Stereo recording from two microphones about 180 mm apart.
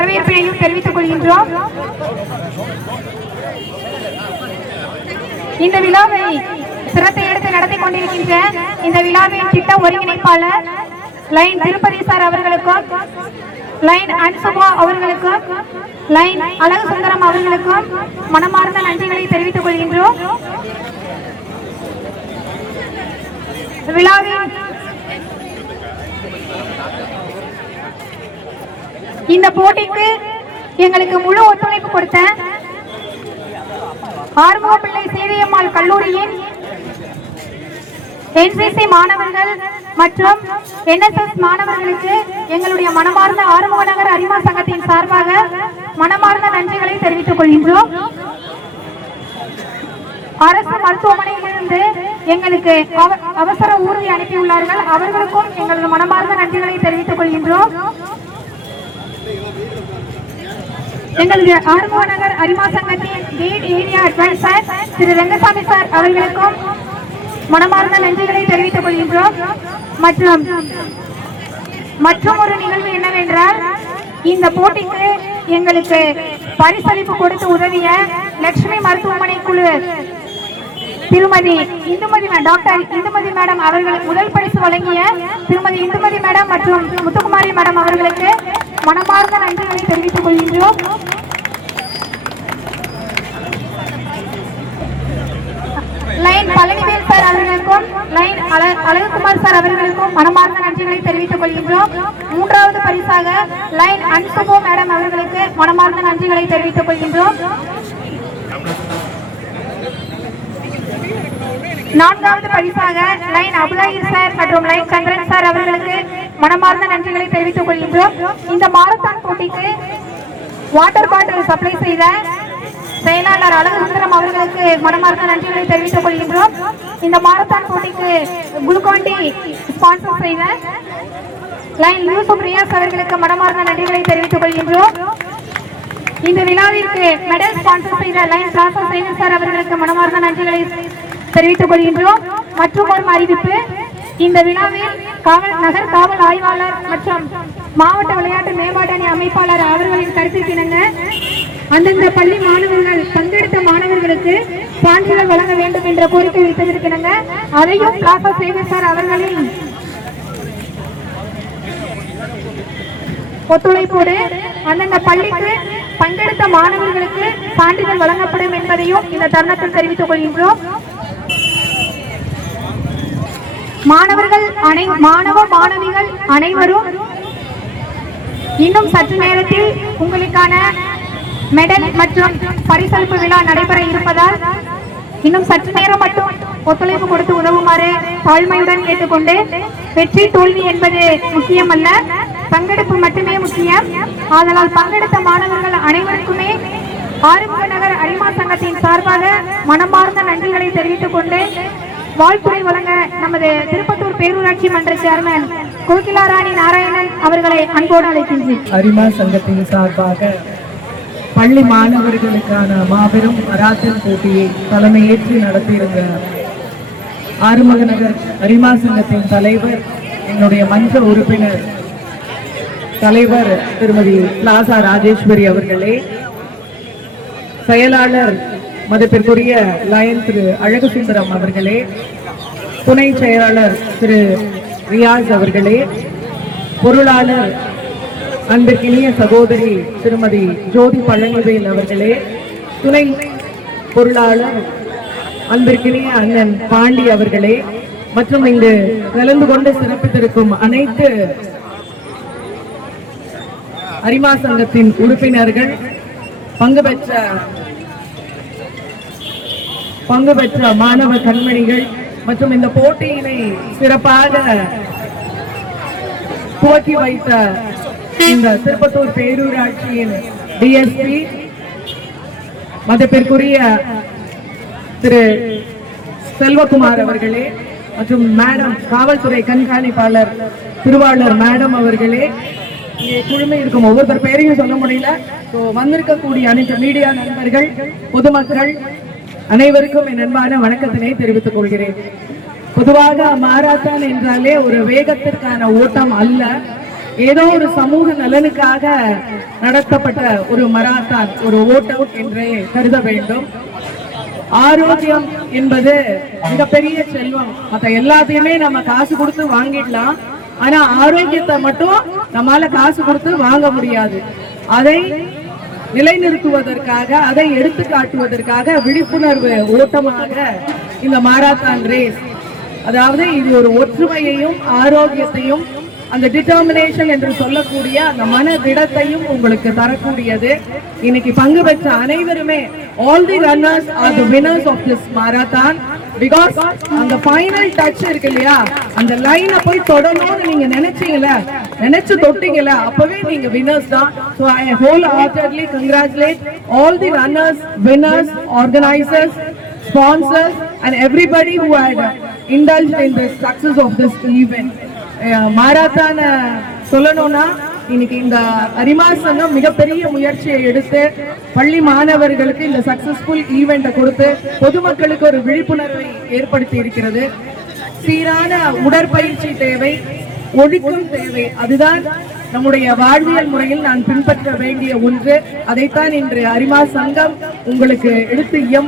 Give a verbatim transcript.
வரவேற்பையும் தெரிவித்துக் கொள்கின்றோம். இந்த விழாவை சிரத்தை எடுத்து நடத்தி கொண்டிருக்கின்ற இந்த விழாவின் திட்ட ஒருங்கிணைப்பாளர் லைன் திருப்பதி சார் அவர்களுக்கும், லைன் அன்சுமா அவர்களுக்கும், லைன் அழகு சுந்தரம் அவர்களுக்கும் மனமார்ந்த நன்றிகளை தெரிவித்துக் கொள்கின்றோம். விழாவின் இந்த போட்டிக்கு எங்களுக்கு முழு ஒத்துழைப்பு கொடுத்த ஆர்வப்பிள்ளை சேவியம்மாள் கல்லூரியின் என்சிசி மாணவர்கள் மற்றும் என்எஸ்எஸ் மாணவர்களுக்கு எங்களுடைய மனமார்ந்த ஆறுமுக நகர் அரிமா சங்கத்தின் சார்பாக மனமார்ந்த நன்றிகளை தெரிவித்துக் கொள்கின்றோம். அரசு மருத்துவமனையிலிருந்து எங்களுக்கு அவசர ஊர்தி அனுப்பியுள்ளார்கள். அவர்களுக்கும் எங்களது மனமார்ந்த நன்றிகளை தெரிவித்துக் கொள்கின்றோம். எங்களுடைய ஆறுமுக நகர் அரிமா சங்கத்தின் கேட் ஏரியா அட்வைசர் திரு ரெங்கசாமி சார் அவர்களுக்கும் மனமார்ந்த நன்றிகளை தெரிவித்துக் கொள்கின்றோம். மற்றும் மற்றும் ஒரு நிகழ்வு என்னவென்றால், இந்த போட்டிக்கு எங்களுக்கு பரிசளிப்பு கொடுத்து உதவிய லட்சுமி மருத்துவமனை குழு திருமதி இந்துமதி டாக்டர் இந்துமதி மேடம் அவர்கள் முதல் பரிசு வழங்கிய திருமதி இந்துமதி மேடம் மற்றும் முத்துக்குமாரி மேடம் அவர்களுக்கு மனமார்ந்த நன்றிகளை தெரிவித்துக் கொள்கின்றோம். லைன் பழனிவேல் சார் அவர்களுக்கும், லைன் அழகுகுமார் சார் அவர்களுக்கும் மனமார்ந்த நன்றிகளை தெரிவித்துக் கொள்கின்றோம். மூன்றாவது பரிசாக லைன் அன்சுபோ மேடம் அவர்களுக்கு மனமார்ந்த நன்றிகளை தெரிவித்துக் கொள்கின்றோம். நான்காவது பரிசாக லைன் அபுலாயிர் சார் மற்றும் லைன் சந்திரன் சார் அவர்களுக்கு மனமார்ந்த நன்றிகளை தெரிவித்துக் கொள்கின்றோம். இந்த மாரத்தான் போட்டிக்கு வாட்டர் பாட்டில் சப்ளை செய்த செயலாளர் அழகு சுந்தரம் அவர்களுக்கு மனமார்ந்த நன்றிகளை தெரிவித்துக் கொள்கின்றோம். இந்த மாரத்தான் போட்டிக்கு குளுக்கோன் டி ஸ்பான்சர் செய்த லைன் யூசுப் ரியாஸ் அவர்களுக்கு மனமார்ந்த நன்றிகளை தெரிவித்துக் கொள்கின்றோம். இந்த விழாவிற்கு மெடல் ஸ்பான்சர் செய்த லைன் ராசா சேகர் சார் அவர்களுக்கு மனமார்ந்த நன்றிகளை தெரிவித்துக் கொள்கின்றோம். மற்றும் ஒரு அறிவிப்பு, இந்த விழாவில் காவல் நகர் காவல் ஆய்வாளர் மற்றும் மாவட்ட விளையாட்டு மேம்பாட்டு அணி அமைப்பாளர் அவர்களின் கருத்திற்கிணங்க அந்தந்த பள்ளி மாணவர்கள் பங்கெடுத்த மாணவர்களுக்கு சான்றிதழ் வழங்க வேண்டும் என்ற கோரிக்கை வைத்ததற்கிணங்க அதையும் ராசா சேகர் சார் அவர்களின் ஒத்துழைப்போடு அந்தந்த பள்ளிக்கு பங்கெடுத்த மாணவர்களுக்கு சான்றிதழ் வழங்கப்படும் என்பதையும் இந்த தருணத்தில் தெரிவித்துக் கொள்கின்றோம். மாணவர்கள் அனை மாணவ மாணவிகள் அனைவரும் இன்னும் சற்று நேரத்தில் உங்களுக்கான மெடல் மற்றும் பரிசளிப்பு விழா நடைபெற இருப்பதால் இன்னும் சற்று நேரம் மட்டும் ஒத்துழைப்பு கொடுத்து உதவுமாறு தாழ்மையுடன் கேட்டுக்கொண்டு, வெற்றி தோல்வி என்பது முக்கியமல்ல, பங்கெடுப்பு மட்டுமே முக்கியம். ஆதலால் பங்கெடுத்த மாணவர்கள் அனைவருக்குமே ஆறுமுக நகர் அரிமா சங்கத்தின் சார்பாக மனமார்ந்த நன்றிகளை தெரிவித்துக் கொண்டு வாழ்த்துறை வழங்க நமது திருப்பத்தூர் பேரூராட்சி மன்ற சேர்மன் கோகிலாராணி நாராயணன் அவர்களை அன்போடு அழைக்கின்றேன். அரிமா சங்கத்தின் சார்பாக பள்ளி மாணவர்களுக்கான மாபெரும் மராத்தன் போட்டியை தலைமையேற்று நடத்தியிருந்த ஆறுமுக நகர் அரிமா சங்கத்தின் தலைவர், என்னுடைய மன்ற உறுப்பினர் தலைவர் திருமதி பிளாசா ராஜேஸ்வரி அவர்களே, செயலாளர் மதிப்பிற்குரிய லயன் திரு அழகு சுந்தரம் அவர்களே, துணை செயலாளர் திரு ரியாஸ் அவர்களே, பொருளாளர் அன்பிற்கினிய சகோதரி திருமதி ஜோதி பழனிவேல் அவர்களே, துணை பொருளாளர் அன்பிற்கினிய அண்ணன் பாண்டி அவர்களே, மற்றும் இங்கு கலந்து கொண்டு சிறப்பித்திருக்கும் அனைத்து அரிமா சங்கத்தின் உறுப்பினர்கள், பங்கு பெற்ற பங்கு பெற்ற மாணவ கண்மணிகள் மற்றும் இந்த போட்டியினை சிறப்பாக துவக்கி வைத்த இந்த திருப்பத்தூர் பேரூராட்சியின் டிஎஸ்பி மதிப்பிற்குரிய திரு செல்வகுமார் அவர்களே, மற்றும் மேடம் காவல்துறை கண்காணிப்பாளர் திருவாளர் மேடம் அவர்களே, இங்கே குழுமை இருக்கும் ஒவ்வொருத்தர் பேரையும் சொல்ல முடியல. வந்திருக்கக்கூடிய அனைத்து மீடியா நண்பர்கள், பொதுமக்கள் அனைவருக்கும் என் அன்பான வணக்கத்தினை தெரிவித்துக் கொள்கிறேன். பொதுவாக மாரத்தான் என்றாலே ஒரு வேகத்திற்கான ஓட்டம் அல்ல, ஏதோ ஒரு சமூக நலனுக்காக நடத்தப்பட்ட ஒரு மராத்தான், ஒரு ஓட்டம் என்றே கருத வேண்டும். ஆரோக்கியம் என்பது மிகப்பெரிய செல்வம். மற்ற எல்லாத்தையுமே நம்ம காசு கொடுத்து வாங்கிடலாம், ஆனா ஆரோக்கியத்தை மட்டும் நம்மால காசு கொடுத்து வாங்க முடியாது. அதை நிலைநிறுத்துவதற்காக, அதை எடுத்து காட்டுவதற்காக விழிப்புணர்வு ஓட்டமாக இந்த மாரத்தான் ரேஸ், அதாவது இது ஒரு ஒற்றுமையையும் ஆரோக்கியத்தையும் அந்த டிட்டர்மினேஷன் என்று சொல்லக்கூடிய அந்த மன திடத்தையும் உங்களுக்கு தரக்கூடியது. இன்னைக்கு பங்கு பெற்ற அனைவருமே all the runners are the winners of this marathon because அந்த ஃபைனல் டச் இருக்கு இல்லையா, அந்த லைனை போய் தொடணும்னு நீங்க நினைச்சீங்களா, நினைச்சு தொட்டீங்களா, அப்பவே நீங்க winners தான். So I wholeheartedly congratulate all the runners, winners, organizers, sponsors and everybody who had indulged in the success of this event. Marathon சொல்லணும்னா இன்னைக்கு இந்த அரிமா சங்கம் மிகப்பெரிய முயற்சியை எடுத்து பள்ளி மாணவர்களுக்கு இந்த சக்சஸ்ஃபுல் ஈவெண்ட்டை கொடுத்து பொதுமக்களுக்கு ஒரு விழிப்புணர்வை ஏற்படுத்தி இருக்கிறது. சீரான உடற்பயிற்சி தேவை, ஒழுக்கம் தேவை, அதுதான் நம்முடைய வாழ்வியல் முறையில் நான் பின்பற்ற வேண்டிய ஒன்று. அதைத்தான் இன்று அரிமா சங்கம் உங்களுக்கு எடுத்து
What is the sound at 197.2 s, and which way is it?
A man's voice, 15° right (ahead or behind).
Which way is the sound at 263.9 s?
50° right (ahead or behind).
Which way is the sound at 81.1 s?
20° right (ahead or behind).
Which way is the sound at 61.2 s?
10° right (ahead or behind).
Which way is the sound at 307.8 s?
45° right (ahead or behind).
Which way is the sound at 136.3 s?
10° right (ahead or behind).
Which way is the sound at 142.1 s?
10° right (ahead or behind).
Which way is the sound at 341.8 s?
50° right (ahead or behind).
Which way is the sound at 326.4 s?
50° right (ahead or behind).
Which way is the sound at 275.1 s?
50° right (ahead or behind).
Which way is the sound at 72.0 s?
15° right (ahead or behind).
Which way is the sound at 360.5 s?
50° right (ahead or behind).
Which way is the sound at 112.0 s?
Centre (ahead or behind).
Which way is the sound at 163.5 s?
15° right (ahead or behind).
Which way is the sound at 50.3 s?
15° right (ahead or behind).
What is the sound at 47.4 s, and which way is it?
A woman's voice, 15° right (ahead or behind).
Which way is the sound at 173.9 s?
15° right (ahead or behind).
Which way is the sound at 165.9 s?
10° right (ahead or behind).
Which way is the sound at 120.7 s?
20° right (ahead or behind).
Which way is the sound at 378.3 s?
45° right (ahead or behind).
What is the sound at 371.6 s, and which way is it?
A man's voice, 45° right (ahead or behind).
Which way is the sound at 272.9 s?
55° right (ahead or behind).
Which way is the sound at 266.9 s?
50° right (ahead or behind).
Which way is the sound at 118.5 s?
15° right (ahead or behind).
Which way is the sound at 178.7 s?
15° right (ahead or behind).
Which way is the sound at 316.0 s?
45° right (ahead or behind).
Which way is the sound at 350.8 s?
50° right (ahead or behind).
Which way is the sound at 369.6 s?
50° right (ahead or behind).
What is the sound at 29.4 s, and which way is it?
A woman's voice, 15° right (ahead or behind).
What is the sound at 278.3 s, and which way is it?
Speech, 45° right (ahead or behind).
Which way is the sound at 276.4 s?
45° right (ahead or behind).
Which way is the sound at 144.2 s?
5° right (ahead or behind).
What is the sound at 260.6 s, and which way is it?
Speech, 45° right (ahead or behind).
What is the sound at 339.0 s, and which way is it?
A man's voice, 50° right (ahead or behind).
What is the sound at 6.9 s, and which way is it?
A woman's voice, 15° right (ahead or behind).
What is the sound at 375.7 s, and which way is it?
A man's voice, 45° right (ahead or behind).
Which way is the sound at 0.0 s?
15° right (ahead or behind).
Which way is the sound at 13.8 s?
10° right (ahead or behind).